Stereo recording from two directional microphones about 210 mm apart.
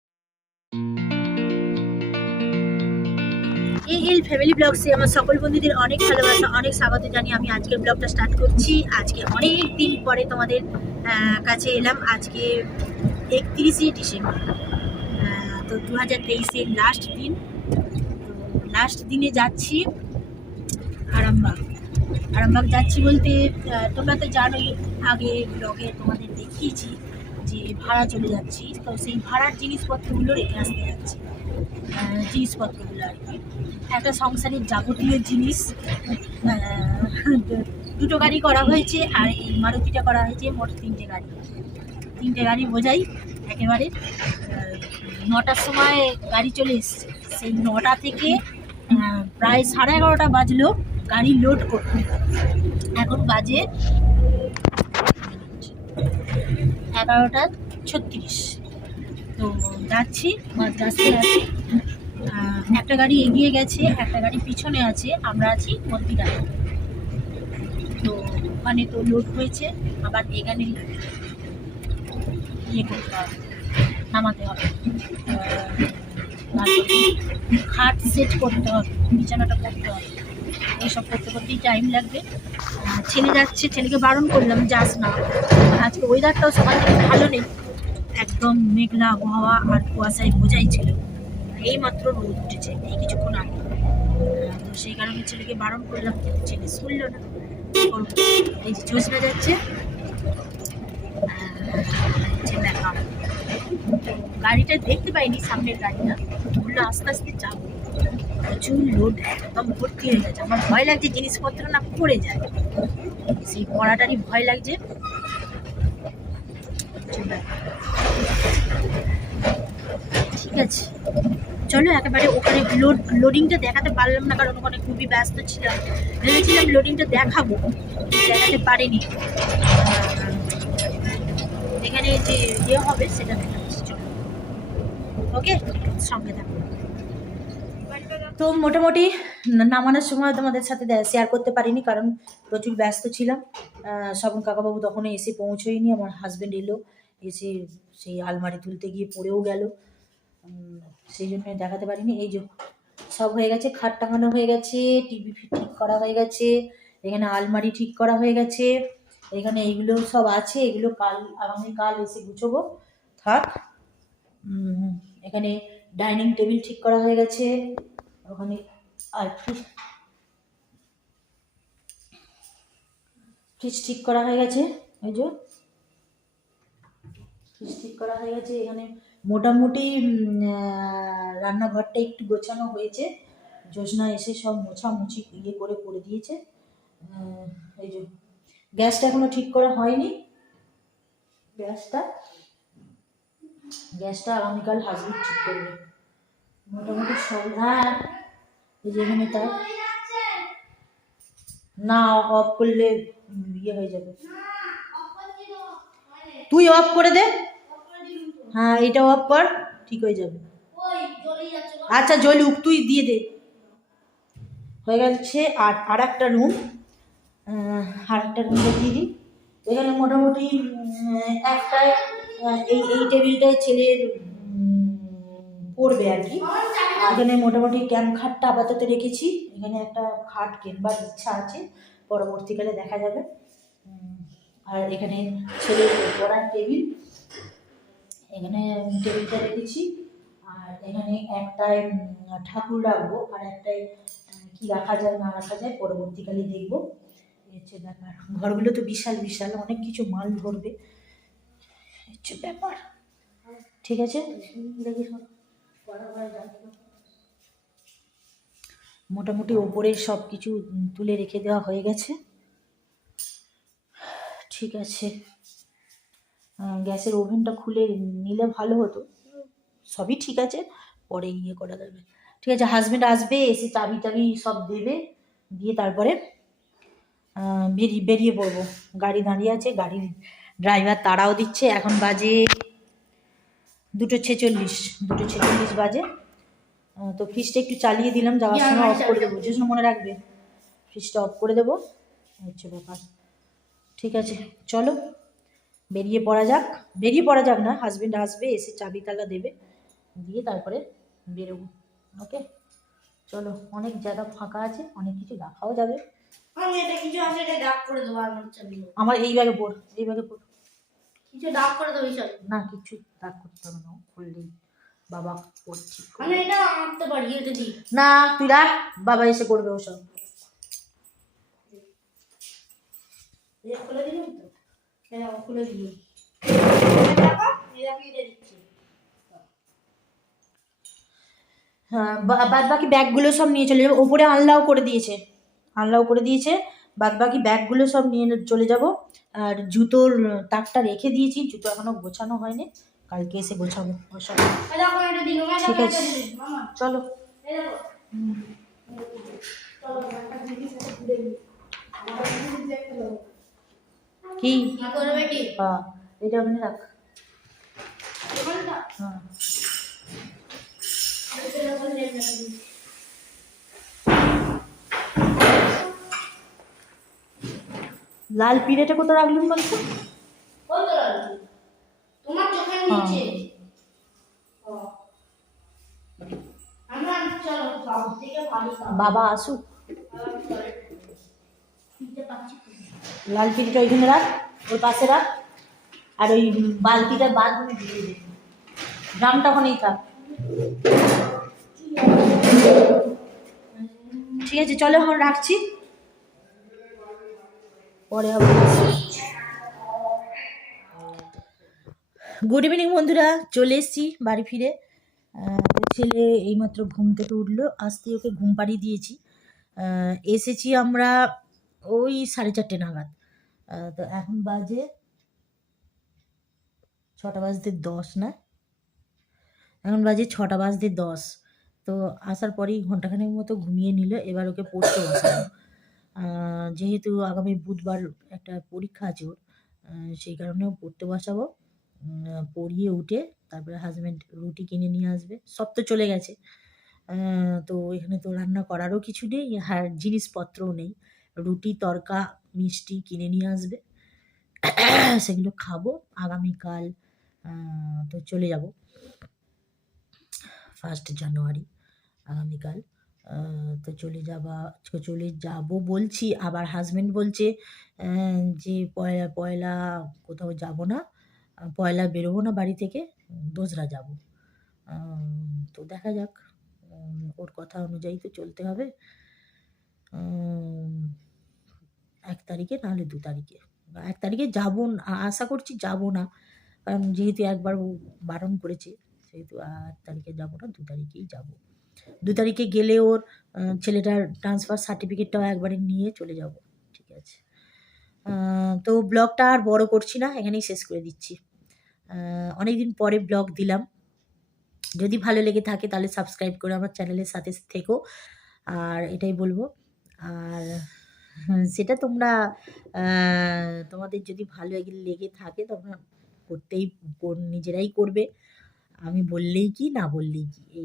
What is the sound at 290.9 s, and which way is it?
A woman's voice, 5° right (ahead or behind).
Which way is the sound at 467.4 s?
Centre (ahead or behind).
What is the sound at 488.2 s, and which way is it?
Speech, centre (ahead or behind).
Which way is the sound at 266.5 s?
5° right (ahead or behind).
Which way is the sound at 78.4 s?
10° left (ahead or behind).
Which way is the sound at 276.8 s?
Centre (ahead or behind).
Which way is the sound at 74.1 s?
Centre (ahead or behind).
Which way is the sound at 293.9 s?
5° left (ahead or behind).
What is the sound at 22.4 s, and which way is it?
Speech, 5° right (ahead or behind).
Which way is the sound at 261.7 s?
20° right (ahead or behind).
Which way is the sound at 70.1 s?
5° right (ahead or behind).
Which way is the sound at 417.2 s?
15° right (ahead or behind).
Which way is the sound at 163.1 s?
10° left (ahead or behind).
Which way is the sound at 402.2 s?
Centre (ahead or behind).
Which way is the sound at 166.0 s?
25° left (ahead or behind).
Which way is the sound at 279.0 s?
5° right (ahead or behind).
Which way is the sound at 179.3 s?
25° left (ahead or behind).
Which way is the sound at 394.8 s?
Centre (ahead or behind).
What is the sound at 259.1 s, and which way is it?
Speech, centre (ahead or behind).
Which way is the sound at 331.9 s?
5° left (ahead or behind).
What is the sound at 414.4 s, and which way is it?
A woman's voice, 15° right (ahead or behind).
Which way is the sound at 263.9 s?
5° right (ahead or behind).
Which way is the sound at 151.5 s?
Centre (ahead or behind).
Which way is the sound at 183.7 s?
25° left (ahead or behind).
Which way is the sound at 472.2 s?
Centre (ahead or behind).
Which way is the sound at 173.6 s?
25° left (ahead or behind).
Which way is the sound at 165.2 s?
25° left (ahead or behind).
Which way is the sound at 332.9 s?
Centre (ahead or behind).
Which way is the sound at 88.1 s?
Centre (ahead or behind).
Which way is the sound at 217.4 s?
10° left (ahead or behind).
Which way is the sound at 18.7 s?
5° right (ahead or behind).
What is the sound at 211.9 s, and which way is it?
Speech, centre (ahead or behind).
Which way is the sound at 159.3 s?
25° left (ahead or behind).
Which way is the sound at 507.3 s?
Centre (ahead or behind).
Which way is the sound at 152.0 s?
15° left (ahead or behind).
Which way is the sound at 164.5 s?
20° left (ahead or behind).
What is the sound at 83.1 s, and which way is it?
Speech, centre (ahead or behind).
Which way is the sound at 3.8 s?
Centre (ahead or behind).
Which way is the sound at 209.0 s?
Centre (ahead or behind).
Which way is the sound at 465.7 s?
Centre (ahead or behind).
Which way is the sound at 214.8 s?
Centre (ahead or behind).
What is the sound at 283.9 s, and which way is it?
A woman's voice, 5° left (ahead or behind).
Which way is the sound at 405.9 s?
25° left (ahead or behind).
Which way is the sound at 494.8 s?
Centre (ahead or behind).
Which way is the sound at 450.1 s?
Centre (ahead or behind).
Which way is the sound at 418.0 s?
5° right (ahead or behind).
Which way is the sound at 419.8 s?
5° right (ahead or behind).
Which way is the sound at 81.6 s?
Centre (ahead or behind).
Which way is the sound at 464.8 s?
Centre (ahead or behind).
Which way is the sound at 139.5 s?
5° right (ahead or behind).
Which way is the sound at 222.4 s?
25° left (ahead or behind).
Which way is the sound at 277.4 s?
Centre (ahead or behind).